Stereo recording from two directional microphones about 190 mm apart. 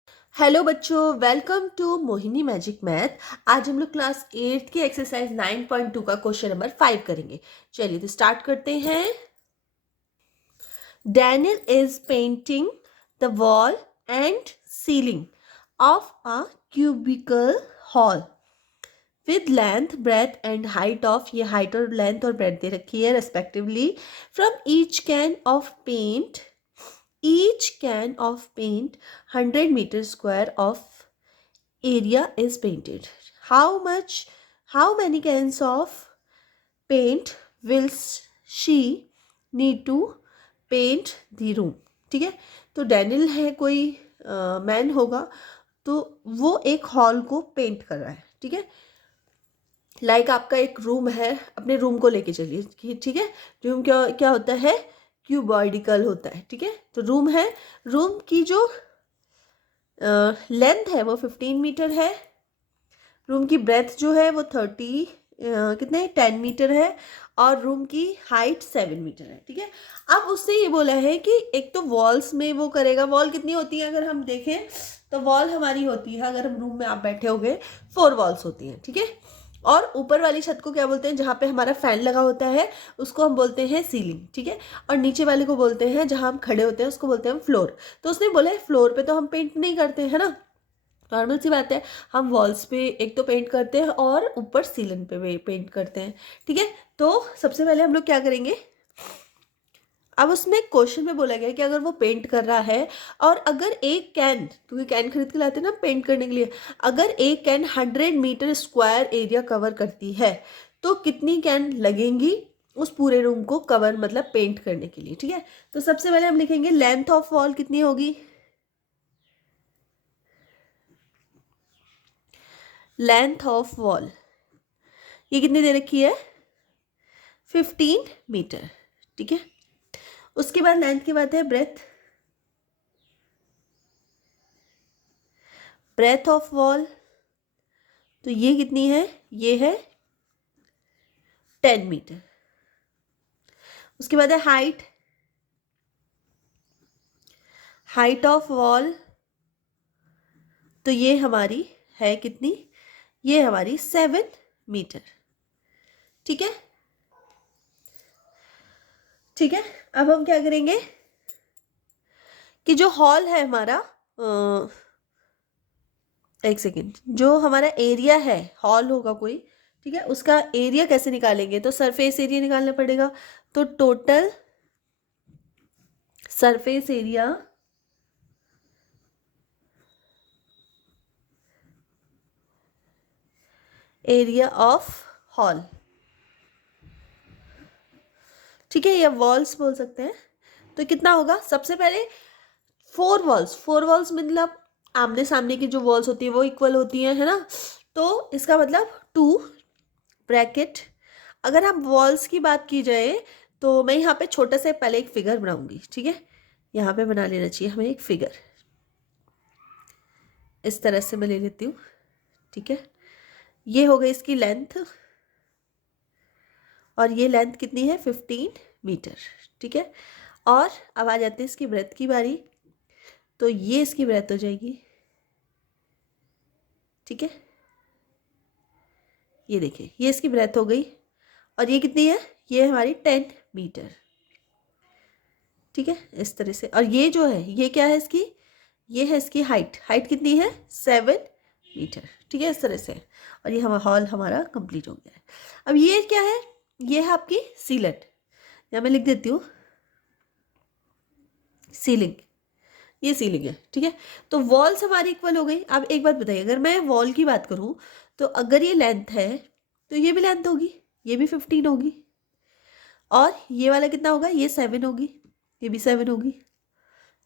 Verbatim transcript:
Hello बच्चों, welcome to Mohini magic math. आज हम लोग क्लास एट्थ के एक्सरसाइज नाइन पॉइंट टू का क्वेश्चन नंबर फाइव करेंगे। चलिए तो स्टार्ट करते हैं। Daniel is painting the wall and ceiling of a cubical hall with length, breath and height of, ये हाइट और लेंथ और ब्रेथ दे रखी है respectively, from each can of paint Each can of paint one hundred meter square of area is painted. How much, how many cans of paint will she need to paint the room? ठीक है, तो Daniel है कोई man uh, होगा, तो वो एक hall को पेंट कर रहा है। ठीक है, लाइक like आपका एक रूम है, अपने रूम को लेके चलिए। ठीक है, रूम क्या क्या होता है? क्यूबॉइडिकल होता है। ठीक है, तो रूम है, रूम की जो लेंथ uh, है वो फिफ्टीन मीटर है, रूम की ब्रेथ जो है वो थर्टी uh, कितने टेन मीटर है, और रूम की हाइट सेवन मीटर है। ठीक है, अब उससे ये बोला है कि एक तो वॉल्स में वो करेगा। वॉल कितनी होती है अगर हम देखें तो वॉल हमारी होती है, अगर हम रूम में आप बैठे हो गए, फोर वॉल्स होती हैं। ठीक है, और ऊपर वाली छत को क्या बोलते हैं? जहाँ पे हमारा फैन लगा होता है उसको हम बोलते हैं सीलिंग। ठीक है, और नीचे वाले को बोलते हैं, जहाँ हम खड़े होते हैं उसको बोलते हैं फ्लोर। तो उसने बोला है फ्लोर पे तो हम पेंट नहीं करते हैं ना, नॉर्मल सी बात है, हम वॉल्स पे एक तो पेंट करते हैं और ऊपर सीलिंग पे पेंट करते हैं। ठीक है, तो सबसे पहले हम लोग क्या करेंगे, अब उसमें क्वेश्चन में बोला गया कि अगर वो पेंट कर रहा है और अगर एक कैन, क्योंकि कैन खरीद के लाते हैं ना पेंट करने के लिए, अगर एक can hundred metre square area cover करती है तो कितनी कैन लगेंगी उस पूरे रूम को कवर, मतलब पेंट करने के लिए। ठीक है, तो सबसे पहले हम लिखेंगे लेंथ ऑफ वॉल कितनी होगी, लेंथ ऑफ वॉल ये कितनी दे रखी है, फिफ्टीन मीटर। ठीक है, उसके बाद लेंथ की बात है ब्रेथ, ब्रेथ ऑफ वॉल, तो ये कितनी है, ये है टेन मीटर। उसके बाद है हाइट, हाइट ऑफ वॉल, तो ये हमारी है कितनी, ये हमारी सेवन मीटर। ठीक है, ठीक है, अब हम क्या करेंगे कि जो हॉल है हमारा, आ, एक सेकेंड, जो हमारा एरिया है, हॉल होगा कोई, ठीक है, उसका एरिया कैसे निकालेंगे, तो सरफेस एरिया निकालना पड़ेगा। तो total surface area area of hall, ठीक है, या वॉल्स बोल सकते हैं, तो कितना होगा, सबसे पहले फोर वॉल्स, फोर वॉल्स मतलब आमने सामने की जो वॉल्स होती है वो इक्वल होती हैं, है ना, तो इसका मतलब टू ब्रैकेट। अगर हम वॉल्स की बात की जाए तो मैं यहाँ पे छोटा सा पहले एक फिगर बनाऊंगी। ठीक है, यहाँ पे बना लेना चाहिए हमें एक फिगर, इस तरह से मैं ले लेती हूँ। ठीक है, ये हो गई इसकी लेंथ, और ये लेंथ कितनी है, फिफ्टीन मीटर। ठीक है, और अब आ जाते हैं इसकी ब्रेथ की बारी, तो ये इसकी ब्रेथ हो जाएगी। ठीक है, ये देखिए, ये इसकी ब्रेथ हो गई, और ये कितनी है, ये हमारी टेन मीटर। ठीक है, इस तरह से, और ये जो है ये क्या है इसकी, ये है इसकी हाइट, हाइट कितनी है, सेवन मीटर। ठीक है, इस तरह से, और ये हमारा हॉल हमारा कंप्लीट हो गया है। अब ये क्या है, ये है आपकी सीलेट, या मैं लिख देती हूँ सीलिंग, ये सीलिंग है। ठीक है, तो वॉल्स हमारी इक्वल हो गई। अब एक बात बताइए, अगर मैं वॉल की बात करूँ तो अगर ये लेंथ है तो ये भी लेंथ होगी, ये भी फिफ्टीन होगी, और ये वाला कितना होगा, ये सेवन होगी, ये भी सेवन होगी,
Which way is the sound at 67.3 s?
45° left (ahead or behind).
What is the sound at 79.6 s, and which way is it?
A woman's voice, 25° left (ahead or behind).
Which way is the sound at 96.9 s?
50° left (ahead or behind).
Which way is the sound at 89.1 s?
20° left (ahead or behind).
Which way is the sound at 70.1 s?
25° left (ahead or behind).